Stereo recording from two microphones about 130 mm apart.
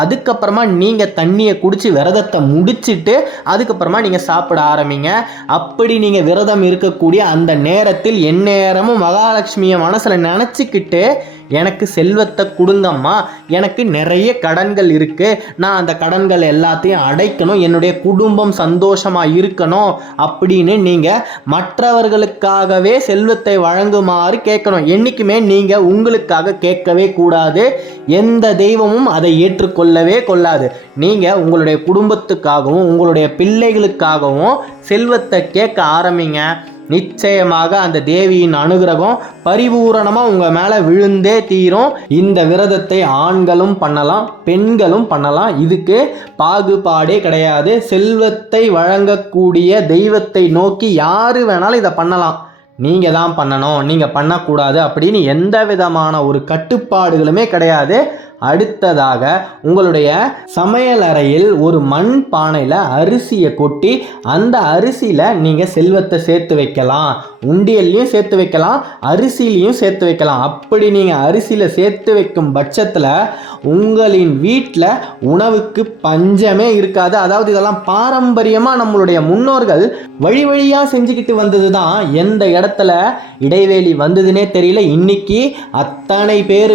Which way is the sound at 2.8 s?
40° right (ahead or behind).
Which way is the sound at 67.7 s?
35° right (ahead or behind).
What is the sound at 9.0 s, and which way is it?
Speech, 60° right (ahead or behind).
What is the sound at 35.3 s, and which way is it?
Speech, 30° right (ahead or behind).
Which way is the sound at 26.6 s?
50° right (ahead or behind).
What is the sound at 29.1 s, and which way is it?
Speech, 55° right (ahead or behind).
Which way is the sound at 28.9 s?
30° right (ahead or behind).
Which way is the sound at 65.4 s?
55° right (ahead or behind).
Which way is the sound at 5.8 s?
65° right (ahead or behind).